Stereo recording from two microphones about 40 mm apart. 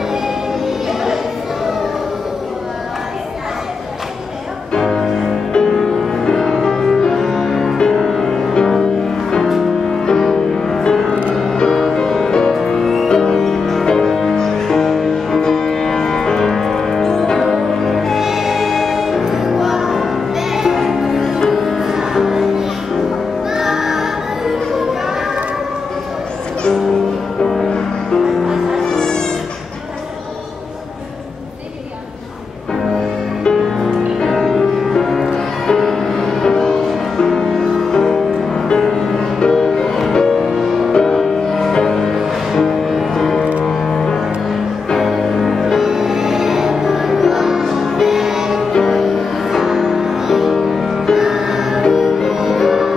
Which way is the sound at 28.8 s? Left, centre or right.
Centre.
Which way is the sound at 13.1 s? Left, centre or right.
Centre.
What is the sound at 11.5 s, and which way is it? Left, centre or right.
Music, centre.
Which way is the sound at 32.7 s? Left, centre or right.
Centre.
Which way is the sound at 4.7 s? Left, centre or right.
Centre.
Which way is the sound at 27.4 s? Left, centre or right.
Centre.